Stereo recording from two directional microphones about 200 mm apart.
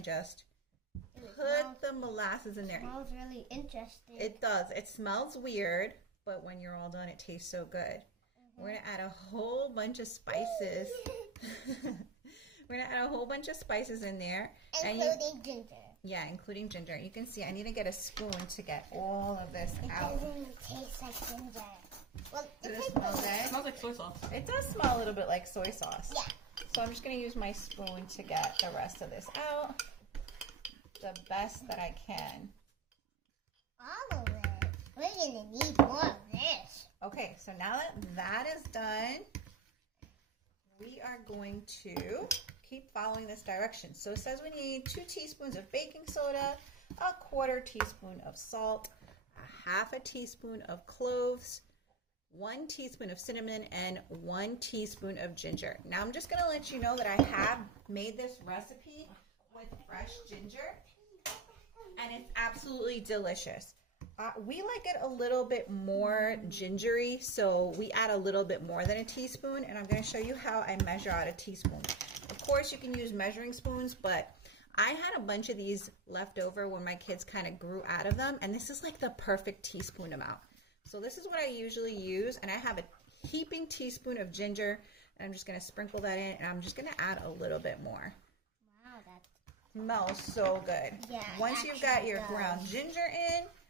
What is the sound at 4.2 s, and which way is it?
Speech, 60° left (ahead or behind).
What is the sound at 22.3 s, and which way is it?
A child's voice, 15° right (ahead or behind).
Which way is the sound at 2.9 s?
Centre (ahead or behind).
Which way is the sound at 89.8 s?
55° left (ahead or behind).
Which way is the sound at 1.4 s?
60° left (ahead or behind).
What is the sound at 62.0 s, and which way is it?
Speech, 60° left (ahead or behind).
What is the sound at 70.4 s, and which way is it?
Speech, 55° left (ahead or behind).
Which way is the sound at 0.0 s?
60° left (ahead or behind).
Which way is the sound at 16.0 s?
60° left (ahead or behind).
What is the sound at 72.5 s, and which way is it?
Speech, 50° left (ahead or behind).